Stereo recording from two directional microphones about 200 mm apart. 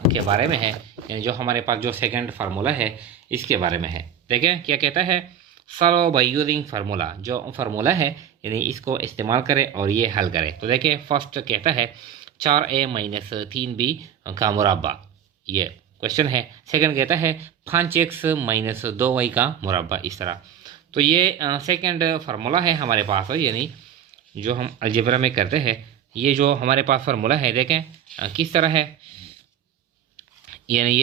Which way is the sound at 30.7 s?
40° right (ahead or behind).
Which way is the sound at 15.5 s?
20° right (ahead or behind).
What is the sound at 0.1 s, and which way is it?
Speech, 25° right (ahead or behind).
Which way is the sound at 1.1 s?
15° right (ahead or behind).